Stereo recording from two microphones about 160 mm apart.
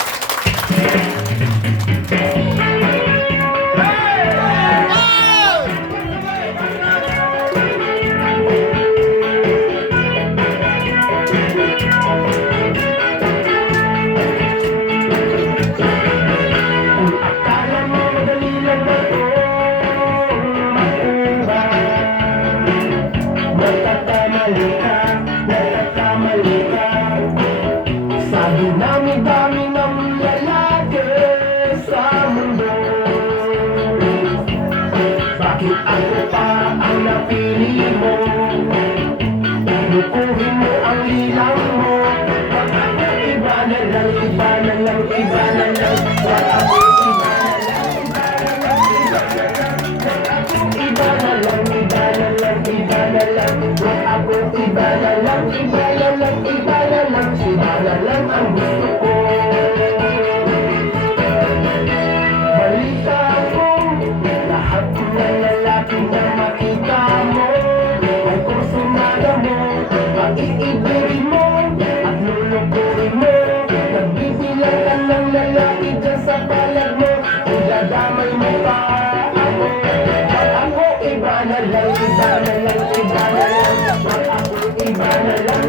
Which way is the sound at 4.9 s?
30° right (ahead or behind).